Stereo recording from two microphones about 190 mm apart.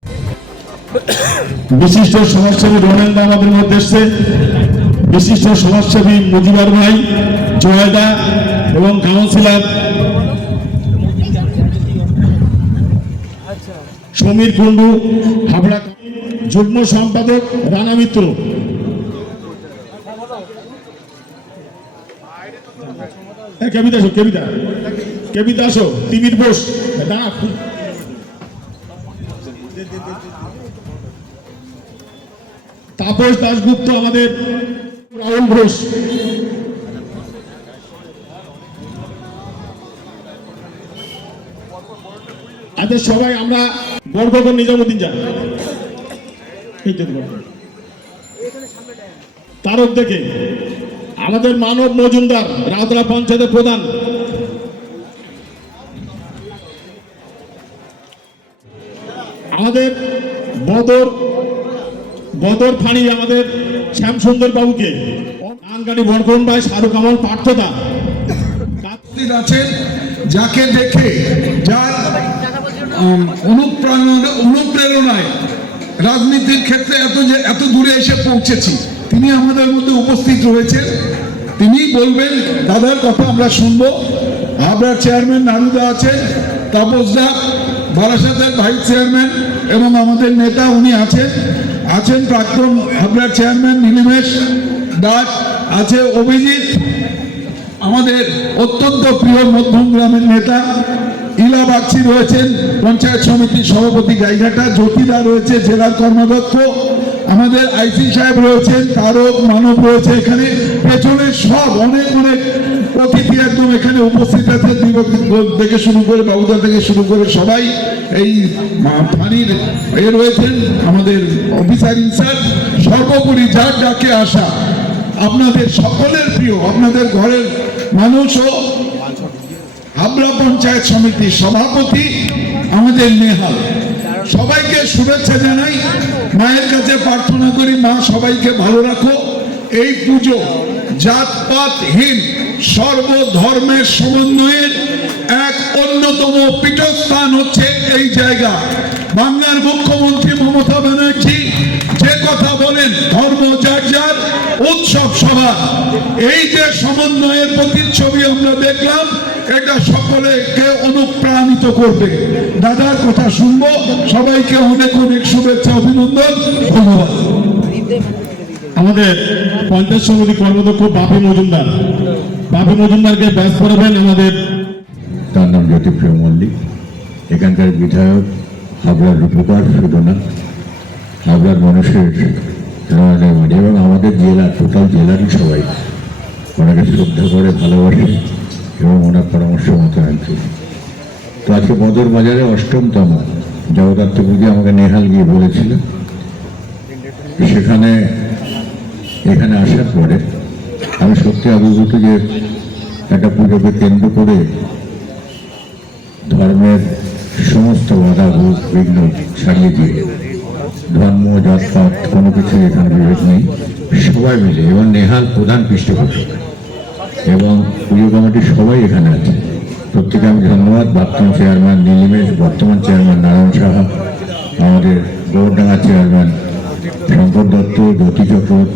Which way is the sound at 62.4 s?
45° left (ahead or behind).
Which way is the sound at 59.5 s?
45° left (ahead or behind).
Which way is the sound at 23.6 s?
45° left (ahead or behind).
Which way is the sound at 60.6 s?
45° left (ahead or behind).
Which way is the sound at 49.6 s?
40° left (ahead or behind).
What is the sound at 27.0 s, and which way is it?
Music, 50° left (ahead or behind).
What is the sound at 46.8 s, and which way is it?
A man's voice, 40° left (ahead or behind).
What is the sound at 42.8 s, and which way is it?
A man's voice, 45° left (ahead or behind).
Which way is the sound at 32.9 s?
45° left (ahead or behind).